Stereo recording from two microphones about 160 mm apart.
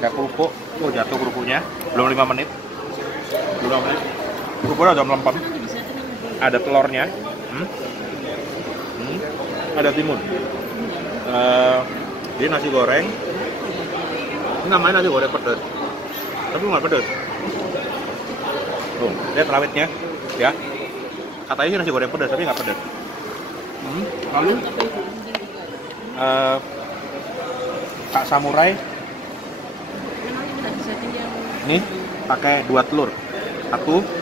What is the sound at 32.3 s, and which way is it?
Speech, 20° left (ahead or behind).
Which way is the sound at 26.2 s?
10° left (ahead or behind).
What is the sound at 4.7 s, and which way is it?
Speech, centre (ahead or behind).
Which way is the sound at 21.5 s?
5° right (ahead or behind).